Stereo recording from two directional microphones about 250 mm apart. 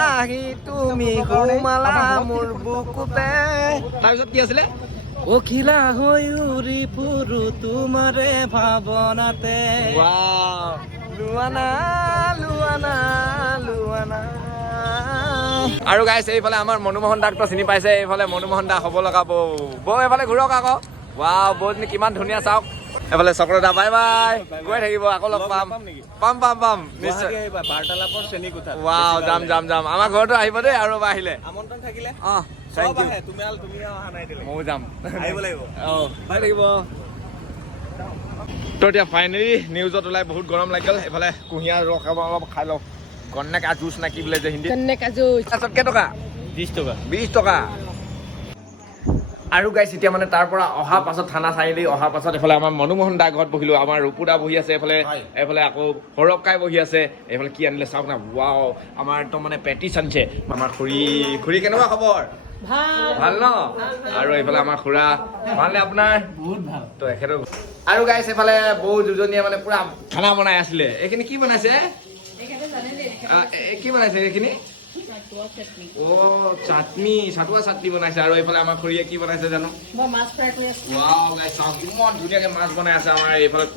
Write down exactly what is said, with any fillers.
আহি তুমি সোমালা মোৰ বুকুতে। তাৰপিছত কি আছিলে? অখিলা হৈ উৰি ফুৰো তোমাৰে ভাৱনাতে। লুৱানা লুৱানা লুৱানা। আৰু গাইছ এইফালে আমাৰ মনোমোহন দাক তো চিনি পাইছে, এইফালে মনোমোহন দা হ'ব লগা বৌ। বৌ এইফালে ঘূৰক আকৌ। ৱাও বৌজনী কিমান ধুনীয়া চাওক। এইফালে চক্ৰদা বাই বাই, গৈ থাকিব আকৌ লগ পাম। পাম পাম পাম নিশ্চয়। বাৰ্তালাপৰ শ্ৰেণী কোঠা। ৱাও যাম যাম যাম, আমাৰ ঘৰতো আহিব দেই আৰু আহিলে আমন্ত্ৰণ থাকিলে। অ থেংক ইউ। তুমি আল তুমি অহা নাই দিলে ময়ো যাম, আহিব লাগিব। অ বাই থাকিব। তো এতিয়া ফাইনেলি নিউজত ওলাই বহুত গৰম লাগিল। এইফালে কুঁহিয়াৰ ৰস অলপ খাই লওঁ। গন্নে কা জুচ না কি বোলে যে হিন্দী। গন্নে কা জুচ। তাৰপিছত কেই টকা? বিশ টকা। বিশ টকা। আৰু গাইছ এতিয়া মানে তাৰ পৰা অহা পাছত থানা চাৰিআলি অহাৰ পাছত এইফালে আমাৰ মনোমোহন দা ঘৰত বহিলো, আমাৰ ৰূপুদা বহি আছে এইফালে, এইফালে আকৌ সৌৰভ কাই বহি আছে। এইফালে কি আনিলে চাওক না। ৱাও আমাৰ একদম মানে পেটিছ আনিছে। আমাৰ খুৰী খুৰী কেনেকুৱা খবৰ? ভাল ন? আৰু এইফালে আমাৰ খুৰা ভালনে আপোনাৰ? বহুত ভাল। তো এখেতৰ আৰু গাইছ এইফালে বৌ দুজনীয়ে মানে পুৰা খানা বনাই আছিলে। এইখিনি কি বনাইছে? কি বনাইছে এইখিনি? ও চাটনি, চাটুৱা চাটনি বনাইছে। আৰু এইফালে আমাৰ খুৰীয়ে কি বনাইছে জানো? মাছ ফ্ৰাই কৰি আছে। ৱাও গাইছ চাওক ইমান ধুনীয়াকে মাছ বনাই আছে আমাৰ এইফালে।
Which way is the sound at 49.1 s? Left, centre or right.
Centre.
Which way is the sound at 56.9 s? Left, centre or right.
Centre.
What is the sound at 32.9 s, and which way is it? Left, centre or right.
Speech, left.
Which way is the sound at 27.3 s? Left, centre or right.
Left.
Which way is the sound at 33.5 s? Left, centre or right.
Centre.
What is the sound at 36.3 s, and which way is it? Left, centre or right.
Speech, right.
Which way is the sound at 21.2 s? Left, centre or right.
Centre.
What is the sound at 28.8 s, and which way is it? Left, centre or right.
Speech, centre.